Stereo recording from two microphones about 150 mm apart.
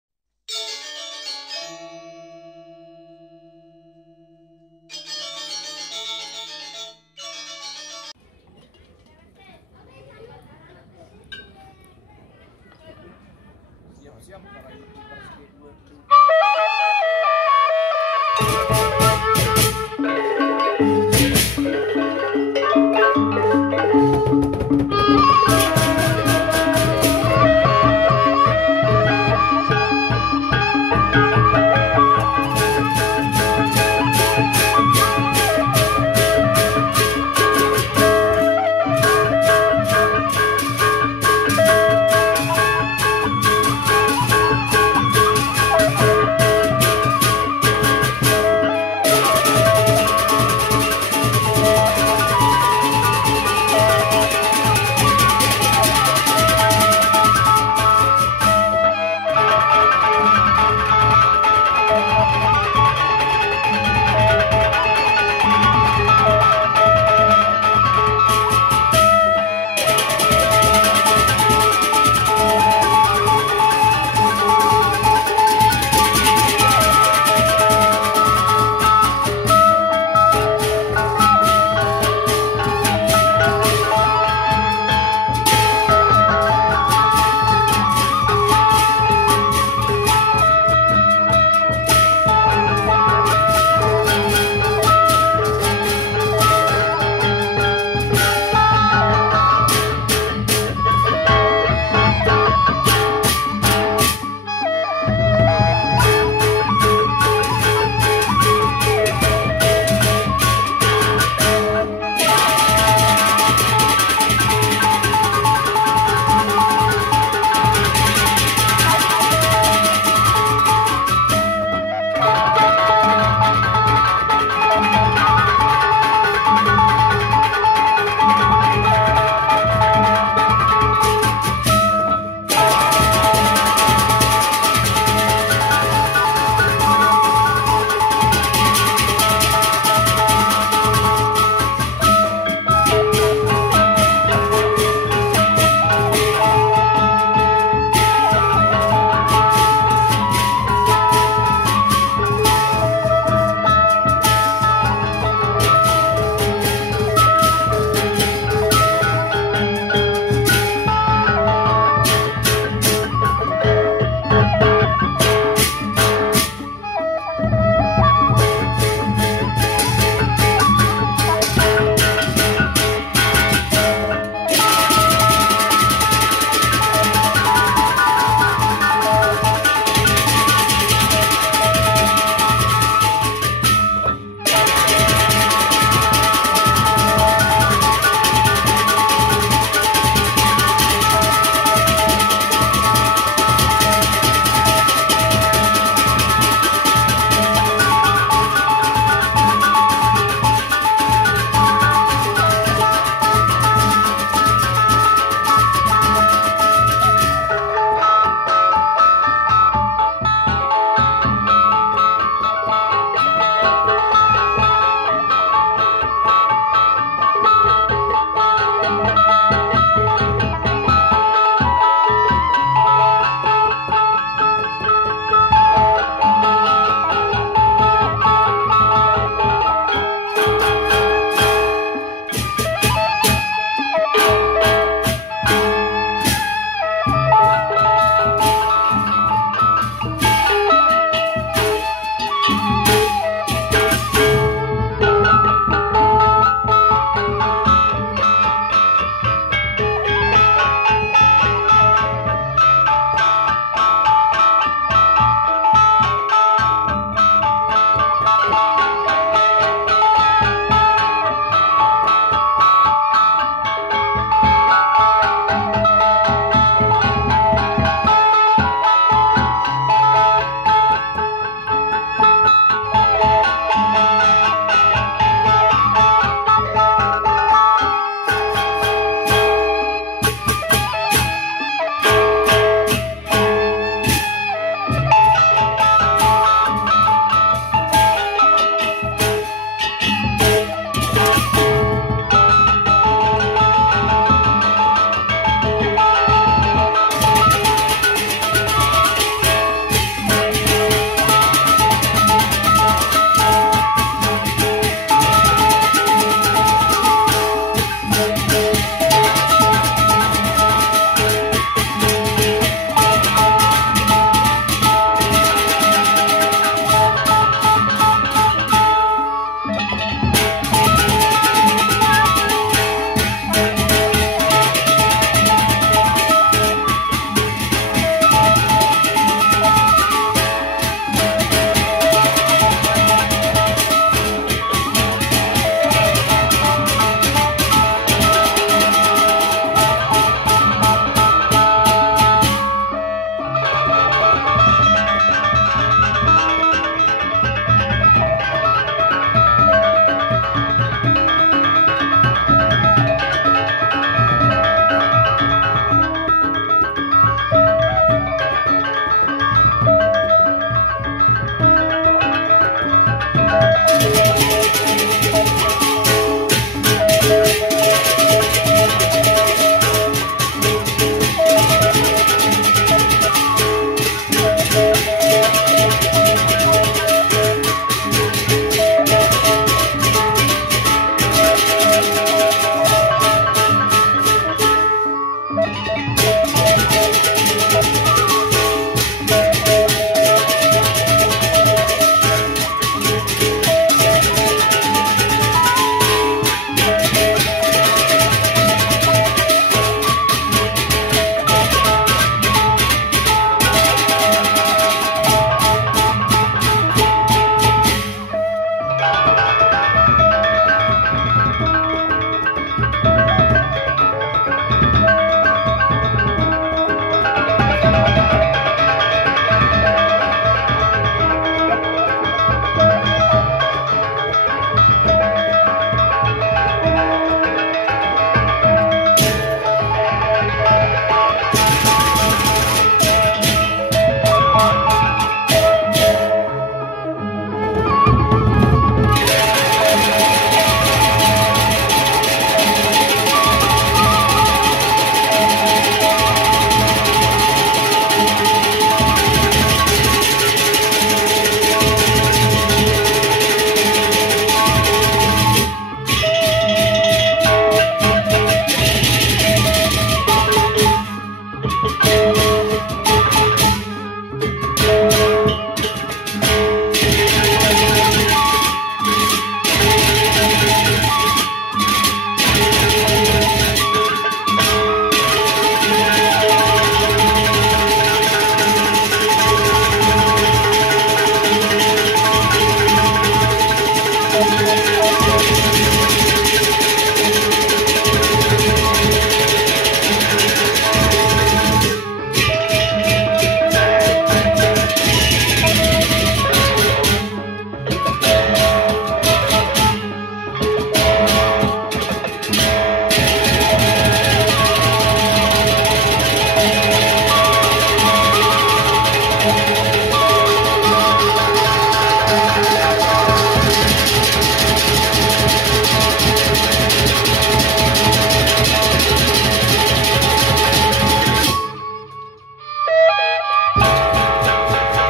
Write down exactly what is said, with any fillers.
Siap-siap para YouTubers G dua puluh.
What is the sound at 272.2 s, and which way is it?
Music, 35° right (ahead or behind).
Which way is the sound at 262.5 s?
35° right (ahead or behind).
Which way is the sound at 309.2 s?
35° right (ahead or behind).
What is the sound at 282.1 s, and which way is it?
Music, 40° right (ahead or behind).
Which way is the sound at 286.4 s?
40° right (ahead or behind).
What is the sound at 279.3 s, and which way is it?
Music, 35° right (ahead or behind).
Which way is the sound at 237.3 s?
35° right (ahead or behind).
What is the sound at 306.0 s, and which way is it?
Music, 35° right (ahead or behind).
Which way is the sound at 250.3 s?
50° right (ahead or behind).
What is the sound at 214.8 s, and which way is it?
Music, 35° right (ahead or behind).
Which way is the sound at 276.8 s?
25° right (ahead or behind).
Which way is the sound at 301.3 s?
35° right (ahead or behind).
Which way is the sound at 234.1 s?
35° right (ahead or behind).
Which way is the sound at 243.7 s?
45° right (ahead or behind).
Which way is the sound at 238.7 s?
35° right (ahead or behind).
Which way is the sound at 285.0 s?
50° right (ahead or behind).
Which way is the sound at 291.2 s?
40° right (ahead or behind).